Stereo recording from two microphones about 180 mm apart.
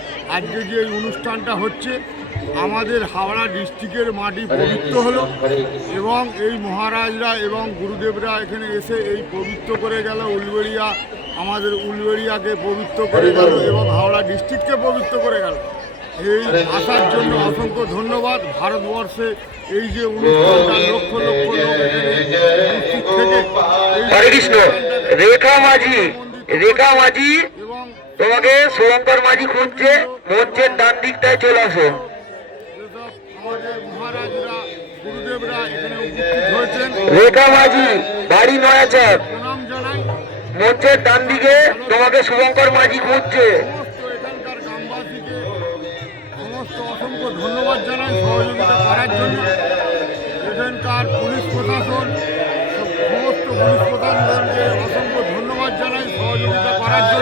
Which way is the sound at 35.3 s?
10° right (ahead or behind).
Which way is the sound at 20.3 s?
30° left (ahead or behind).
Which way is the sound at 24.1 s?
70° right (ahead or behind).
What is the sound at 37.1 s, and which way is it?
A man's voice, 70° right (ahead or behind).